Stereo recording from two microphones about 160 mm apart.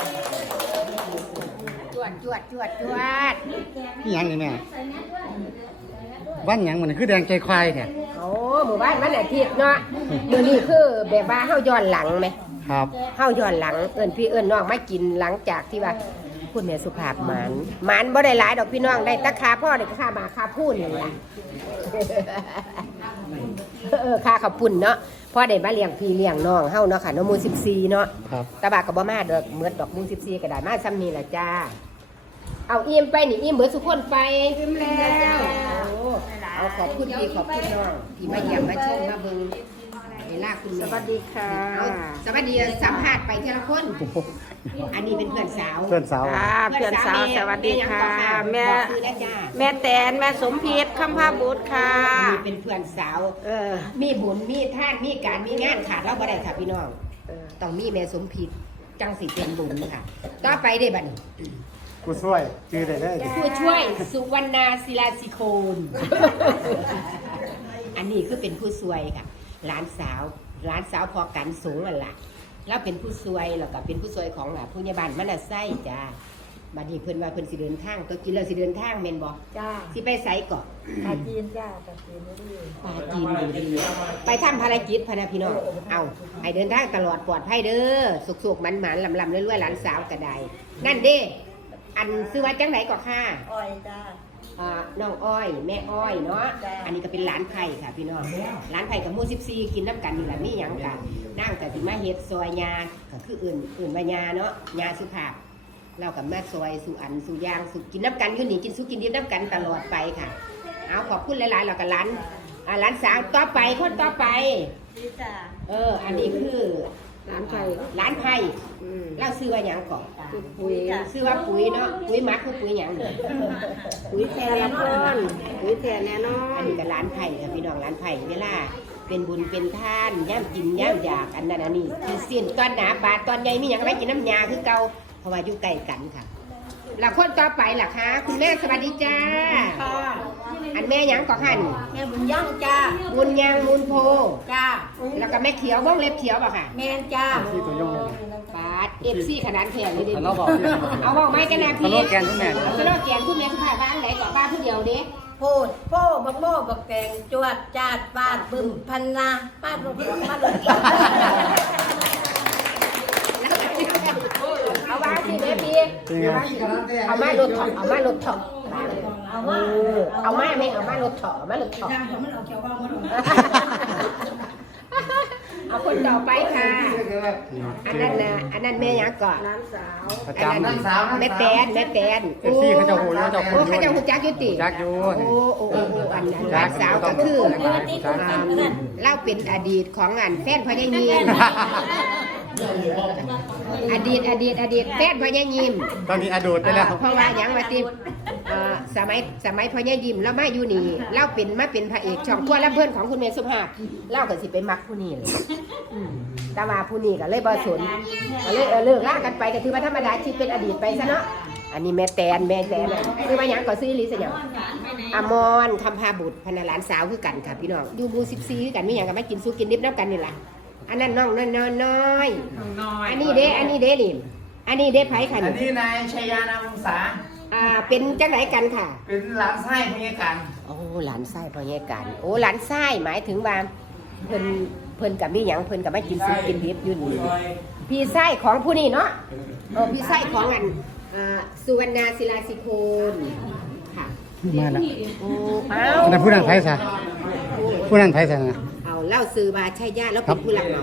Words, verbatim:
จวดจวดจวดจวดนี่ยังนี่แม่วันยังมันคือแดงใจควายเนี่ยโอ้หมู่บ้านวันอาทิตย์เนาะมื้อนี้คือแบบว่าเฮาย้อนหลังไหมครับเฮาย้อนหลังเอิ้นพี่เอิ้นน้องมากินหลังจากที่ว่าคุณเนี่ยสุภาพหมานหมานบ่ได้หลายดอกพี่น้องได้ตะคาพ่อได้ค่ามาค่าพูนนี่ล่ะเออค่าข้าวปุ้นเนาะพ่อได้มาเลี้ยงพี่เลี้ยงน้องเฮาเนาะค่ะน้องมูสิบสี่เนาะครับตาบากก็บ่มาดอกเหมือนดอกมูสิบสี่ก็ได้มาซ้ำนี่ล่ะจ้าเอาอิ่มไปนี่อิ่มเบิดทุกคนไปอิ่มแล้วเอาขอบคุณพี่ขอบคุณน้องที่มาเยี่ยมมาชมมาเบิ่งเวลาคุณสวัสดีค่ะสวัสดีสัมภาษณ์ไปทีละคนอันนี้เป็นเพื่อนสาวเพื่อนสาวเพื่อนสาวสวัสดีค่ะแม่แม่แตนแม่สมพิษคำพาบุตรค่ะอันนี้เป็นเพื่อนสาวเออมีบุญมีท่านมีการมีงานขาดเราบ่ได้ค่ะพี่น้องต้องมีแม่สมพิษจังสิเป็นบุญค่ะต่อไปได้บัดนี้ผู้ช่วยชื่อได้เลยผู้ช่วยสุวรรณาศิลาสิโคนอันนี้คือเป็นผู้ช่วยค่ะหลานสาวหลานสาวพอกันสูงนั่นแหละแล้วเป็นผู้ช่วยแล้วก็เป็นผู้ช่วยของผู้ใหญ่บ้านมะนาไส้จ้าบัดนี้เพิ่นว่าเพิ่นสิเดินทางตัวกินแล้วสิเดินทางแม่นบ่จ้าสิไปไสก่อนปาจีนจ้าปาจีนบ่ดีปาจีนบ่ดีไปทำภารกิจพะนะพี่น้องเอาให้เดินทางตลอดปลอดภัยเด้อสุขๆมันๆลำๆรวยๆหลานสาวก็ได้นั่นเด้อันซื้อว่าจังไหนก่อนค่ะอ้อยจ้าน้องอ้อยแม่อ้อยเนาะอันนี้ก็เป็นหลานไผ่ค่ะพี่น้องหลานไผ่กับมูสิบสี่กินน้ำกันนี่แหละนี่ยังค่ะนั่งแต่ที่มาเฮ็ดซอยยาก็คืออื่นอื่นมายาเนาะยาสุภาพเรากับแม่ซอยสุอันสุยางสุกินน้ำกันอยู่นี่กินสุกินดิบน้ำกันตลอดไปค่ะเอาขอบคุณหลายๆเรากับหลานหลานสาวต่อไปคนต่อไปเอออันนี้คือหลานไผ่หลานไผ่เล่าซื้อว่าอย่างก่อนปุ๋ยซื้อว่าปุ๋ยเนาะปุ๋ยมักคือปุ๋ยอย่างเนี่ยปุ๋ยแทนแน่นอนปุ๋ยแทนแน่นอนอันนี้ก็หลานไผ่ค่ะพี่น้องหลานไผ่เวลาเป็นบุญเป็นท่านย่ำกินย่ำอยากอันนั้นอันนี้คือเสี้ยนก้อนหนาบาดตอนใหญ่มีอย่างไรกินน้ำยาคือเก่าเพราะว่าอยู่ใกล้กันค่ะหลักคนต่อไปล่ะคะคุณแม่สวัสดีจ้าอันแม่ยังก่อนค่ะแม่บุญยังจ้าบุญยังบุญโพจ้าแล้วก็แม่เขียวบ้องเล็บเขียวป่ะค่ะแม่จ้าปาดเอฟซีขนาดแข็งเลยดิเอาบอกไม่กันนะพี่สโลแกนคุณแม่สโลแกนคุณแม่สุภาพบ้างไหนก่อนบ้านผู้เดียวเด้พูดโป้บักโม่บักแกงจวดจาดบาดบึ้มพันนาป้าลงป้าลงเอาบ้างสิแม่พี่เอาไม้รถถอเอาไม้รถถอเอาไม้เอาไม้ไม่เอาไม้รถถอเอาไม้รถถอเอาคนต่อไปค่ะอันนั้นนะอันนั้นแม่ยังก่อนน้ำสาวอันนั้นแม่แตนแม่แตนโอ้เขาจะหูเขาจะหูเขาจะหูจักยุติจักยุโอ้โอ้โอ้อันนั้นน้ำสาวก็คือเล่าเป็นอดีตของงานแฟนพ่อใหญ่ยิมอดีตอดีตอดีตแฟนพ่อใหญ่ยิมตอนนี้อดีตไปแล้วเพราะว่าอย่างว่าที่สมัยสมัยพ่อใหญ่ยิมแล้วมาอยู่นี่เล่าเป็นมาเป็นพระเอกช่องครัวและเพื่อนของคุณแม่สุภาพเล่าก็สิไปมักผู้นี้เลยแต่ว่าผู้นี้ก็เลยบ่สนก็เลยเลิกล่ากันไปก็ถือว่าธรรมดาชีวิตเป็นอดีตไปซะเนาะอันนี้แม่แตนแม่แตนซื้อมาอย่างก็ซื้อลิสอย่างอมรคำพาบุตรพนักหลานสาวคือกันค่ะพี่น้องอยู่บูสิบซีกันไม่อย่างกันไม่กินซุกินดิบน้ำกันนี่แหละอันนั้นน้องน้อยน้อยอันนี้เด้อันนี้เด้ลิมอันนี้เด้ไผ่ค่ะอันนี้นายชัยยานามวงศาอ่าเป็นจังไหนกันค่ะเป็นหลานไส้พญาการโอ้หลานไส้พญาการโอ้หลานไส้หมายถึงว่าเพิ่นเพิ่นกับมีหยังเพิ่นกับไม่กินซุกินดิบอยู่นี่พี่ไส้ของผู้นี้เนาะโอ้พี่ไส้ของอันสุวรรณาศิลาสิโคนค่ะมาแล้วโอ้เอาผู้นั้นไผ่ซะผู้นั้นไผ่ซะนะเอาเล่าซื้อมาใช่ญาติแล้วเป็นผู้หลัก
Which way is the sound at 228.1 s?
45° right (ahead or behind).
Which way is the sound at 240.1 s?
30° right (ahead or behind).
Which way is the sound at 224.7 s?
50° right (ahead or behind).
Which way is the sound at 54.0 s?
45° right (ahead or behind).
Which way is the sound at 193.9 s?
65° right (ahead or behind).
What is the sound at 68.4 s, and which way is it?
A woman's voice, 40° right (ahead or behind).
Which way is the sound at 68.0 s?
40° right (ahead or behind).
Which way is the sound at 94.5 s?
40° right (ahead or behind).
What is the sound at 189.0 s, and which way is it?
A woman's voice, 55° right (ahead or behind).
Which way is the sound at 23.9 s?
10° left (ahead or behind).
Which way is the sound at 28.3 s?
Centre (ahead or behind).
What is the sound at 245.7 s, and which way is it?
Speech, 10° right (ahead or behind).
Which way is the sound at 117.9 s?
40° right (ahead or behind).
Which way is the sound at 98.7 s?
40° right (ahead or behind).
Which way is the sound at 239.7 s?
15° right (ahead or behind).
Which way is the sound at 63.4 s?
40° right (ahead or behind).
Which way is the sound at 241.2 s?
60° right (ahead or behind).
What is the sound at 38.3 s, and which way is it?
A woman's voice, 65° right (ahead or behind).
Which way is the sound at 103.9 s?
45° right (ahead or behind).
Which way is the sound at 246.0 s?
10° left (ahead or behind).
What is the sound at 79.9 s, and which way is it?
A woman's voice, 45° right (ahead or behind).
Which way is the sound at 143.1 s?
50° right (ahead or behind).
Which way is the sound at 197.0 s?
65° right (ahead or behind).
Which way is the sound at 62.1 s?
15° left (ahead or behind).